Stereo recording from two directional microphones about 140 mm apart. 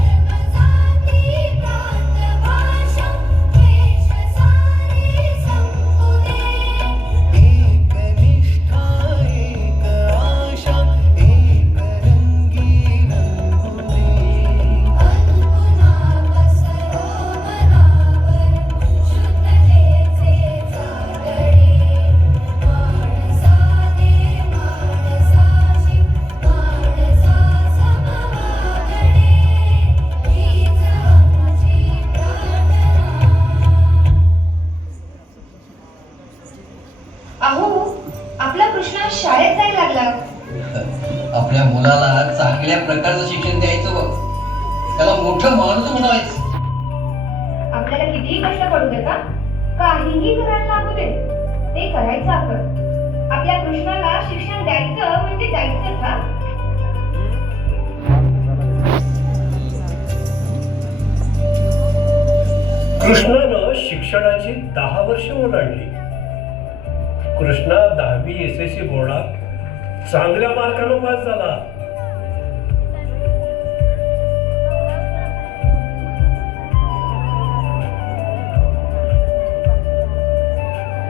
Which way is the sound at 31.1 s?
5° right (ahead or behind).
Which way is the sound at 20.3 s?
40° right (ahead or behind).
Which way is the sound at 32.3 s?
45° right (ahead or behind).